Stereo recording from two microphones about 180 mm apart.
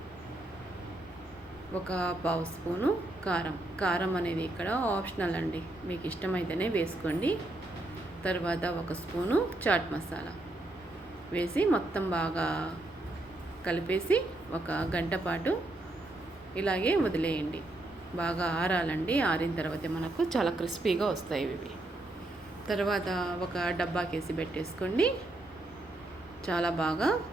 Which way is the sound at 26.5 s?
5° left (ahead or behind).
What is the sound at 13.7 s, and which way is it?
A woman's voice, 10° left (ahead or behind).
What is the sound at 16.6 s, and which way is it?
A woman's voice, 5° left (ahead or behind).